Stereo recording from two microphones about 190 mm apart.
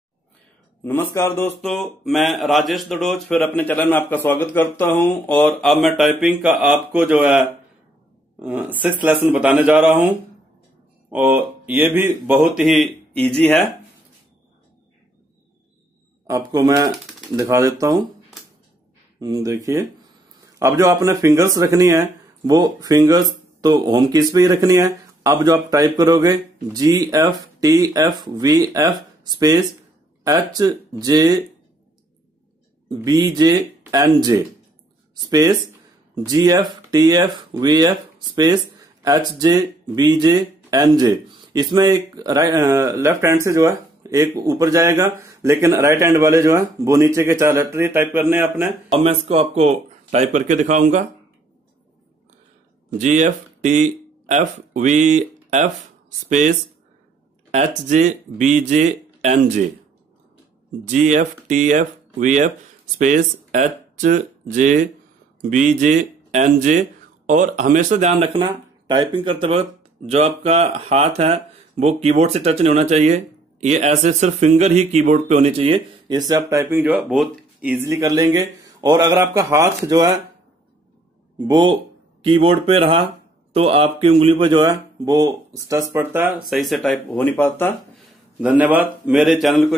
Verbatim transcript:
नमस्कार दोस्तों, मैं राजेश दड़ोच फिर अपने चैनल में आपका स्वागत करता हूं और अब मैं टाइपिंग का आपको जो है सिक्स्थ लेसन बताने जा रहा हूं और ये भी बहुत ही इजी है। आपको मैं दिखा देता हूं। देखिए, अब जो आपने फिंगर्स रखनी है वो फिंगर्स तो होम कीज पे ही रखनी है। अब जो आप टाइप करोगे जी F T F V F space H J B J N जे स्पेस जी F T F V F space H J B J N जे। इसमें एक लेफ्ट हैंड से जो है एक ऊपर जाएगा, लेकिन राइट हैंड वाले जो है वो नीचे के चार लेटर टाइप करने हैं अपने। अब मैं इसको आपको टाइप करके दिखाऊंगा। जी F T F V F space H J B J N जे जी F T F V F space H J B J N जे। और हमेशा ध्यान रखना, टाइपिंग करते वक्त जो आपका हाथ है वो कीबोर्ड से टच नहीं होना चाहिए। ये ऐसे सिर्फ फिंगर ही कीबोर्ड पे होनी चाहिए। इससे आप टाइपिंग जो है बहुत इजीली कर लेंगे। और अगर आपका हाथ जो है वो कीबोर्ड पे रहा तो आपकी उंगली पे जो है वो स्ट्रेस पड़ता है, सही से टाइप हो नहीं पाता। धन्यवाद। मेरे चैनल को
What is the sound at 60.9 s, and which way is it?
Speech, 40° right (ahead or behind).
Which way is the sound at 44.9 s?
15° right (ahead or behind).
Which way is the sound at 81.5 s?
25° right (ahead or behind).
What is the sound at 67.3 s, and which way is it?
Speech, 40° right (ahead or behind).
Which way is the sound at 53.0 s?
40° right (ahead or behind).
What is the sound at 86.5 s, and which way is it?
A man's voice, centre (ahead or behind).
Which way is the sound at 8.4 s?
5° right (ahead or behind).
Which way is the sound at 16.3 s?
20° right (ahead or behind).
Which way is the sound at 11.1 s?
10° right (ahead or behind).